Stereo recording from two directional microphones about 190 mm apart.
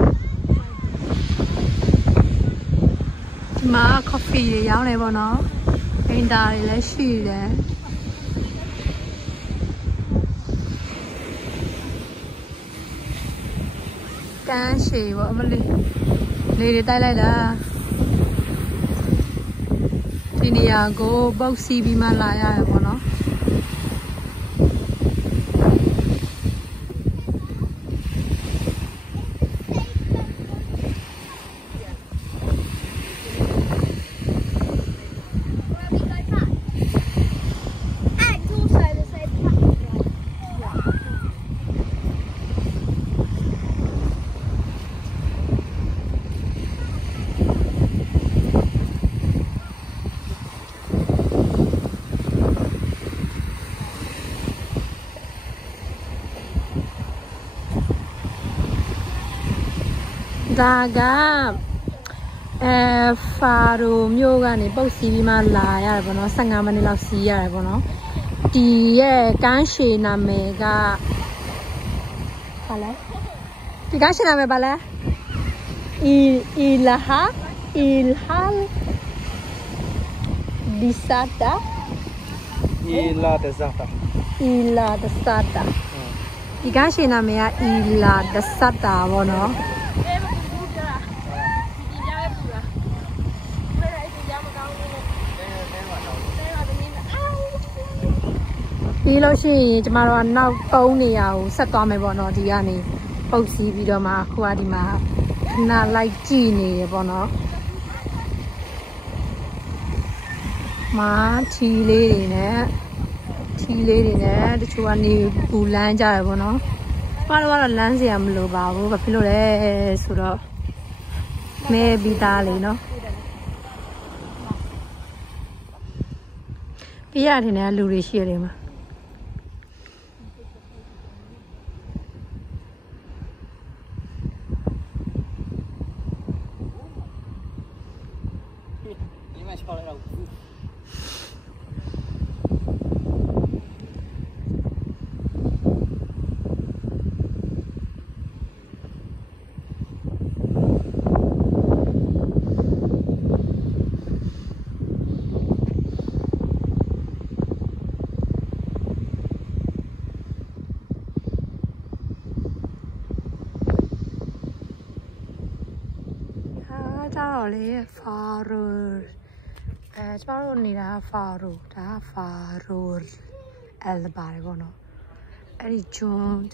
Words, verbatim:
ဒီမှာ coffee တွေရောင်းနေပေါ့နော်အင်တာတွေလည်းရှိတယ်ကန်းရှည်ပေါ့အမလေးလေတွေတိုက်လိုက်တာဒီနေရာကိုပုတ်စီးပြီးမှလာရရပေါ့နော်ဒါကအဲဖာရိုမြို့ကနေပုတ်စီးပြီးမှလာရတယ်ပေါ့နော်fifteenမိနစ်လောက်စီးရတယ်ပေါ့နော်ဒီရဲ့ကန်းရှည်နာမည်ကဘာလဲဒီကန်းရှည်နာမည်ဘာလဲအီအီလာဟာအီလာဒီဆာတာအီလာဒဆာတာအီလာဒဆာတာဒီကန်းရှည်နာမည်ကအီလာဒဆာတာပေါ့နော်ပြီးလို့ရှိရင်ကျမတို့ကနောက်သုံးနေရာကိုဆက်သွားမယ်ပေါ့နော်ဒီကနေပုတ်စီးပြီးတော့မှခုကဒီမှာခဏလိုက်ကြည့်နေရပေါ့နော်မာထီလေးတွေနဲ့ထီလေးတွေနဲ့တချို့ကနေပူလန်းကြရပေါ့နော်ကျမတို့ကတော့လမ်းစရာမလိုပါဘူးဘာဖြစ်လို့လဲဆိုတော့မဲပြီးသားလေးနော်ပြရထင်တယ်လူတွေရှိရတယ်မှာတော့လေဖာရိုအဲကျမတို့နေတာဖာရိုဒါဖာရိုအယ်ဘာပေါ့နော်အဲ့ဒီကျွန်း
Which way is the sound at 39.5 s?
Centre (ahead or behind).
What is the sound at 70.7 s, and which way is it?
Speech, centre (ahead or behind).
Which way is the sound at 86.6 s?
15° left (ahead or behind).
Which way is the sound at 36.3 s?
5° left (ahead or behind).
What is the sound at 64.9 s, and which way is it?
Speech, 25° left (ahead or behind).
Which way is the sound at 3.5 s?
10° left (ahead or behind).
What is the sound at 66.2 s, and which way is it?
A woman's voice, 10° left (ahead or behind).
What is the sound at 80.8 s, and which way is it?
Speech, centre (ahead or behind).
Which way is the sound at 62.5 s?
25° left (ahead or behind).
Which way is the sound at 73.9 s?
15° left (ahead or behind).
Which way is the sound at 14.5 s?
15° left (ahead or behind).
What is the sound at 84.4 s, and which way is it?
Speech, 5° right (ahead or behind).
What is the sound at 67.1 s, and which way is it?
Speech, 25° left (ahead or behind).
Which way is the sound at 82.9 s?
5° right (ahead or behind).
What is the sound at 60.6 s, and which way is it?
Speech, 20° left (ahead or behind).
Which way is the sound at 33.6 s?
50° left (ahead or behind).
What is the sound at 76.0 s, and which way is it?
Speech, centre (ahead or behind).